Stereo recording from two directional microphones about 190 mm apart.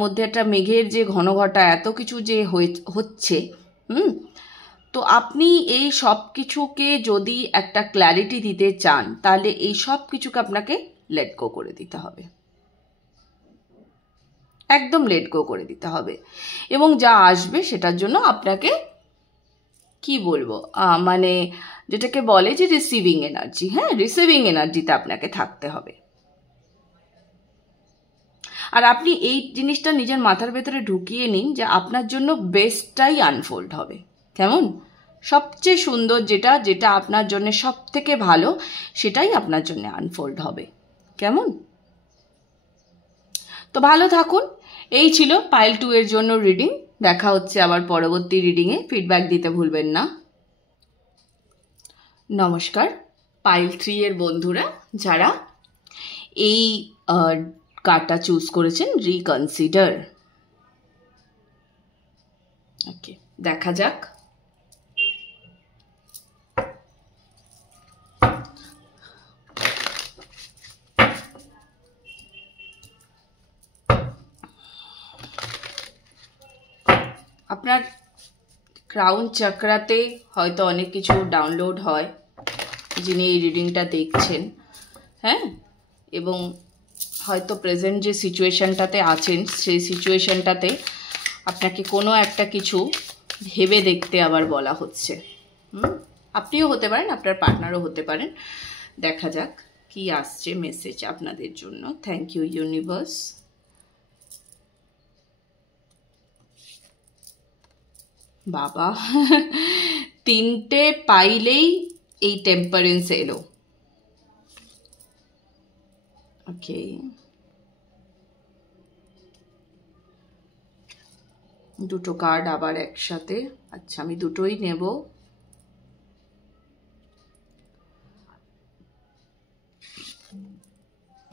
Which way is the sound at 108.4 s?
25° left (ahead or behind).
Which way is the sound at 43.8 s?
15° left (ahead or behind).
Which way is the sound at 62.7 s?
35° left (ahead or behind).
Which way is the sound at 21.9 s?
10° left (ahead or behind).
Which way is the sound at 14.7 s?
15° left (ahead or behind).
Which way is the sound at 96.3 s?
25° left (ahead or behind).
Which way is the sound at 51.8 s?
30° left (ahead or behind).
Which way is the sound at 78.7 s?
20° left (ahead or behind).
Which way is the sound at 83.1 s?
20° left (ahead or behind).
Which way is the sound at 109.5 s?
20° left (ahead or behind).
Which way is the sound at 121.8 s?
20° left (ahead or behind).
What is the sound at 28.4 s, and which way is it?
A woman's voice, 10° left (ahead or behind).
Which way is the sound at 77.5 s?
20° left (ahead or behind).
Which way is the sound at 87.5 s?
25° left (ahead or behind).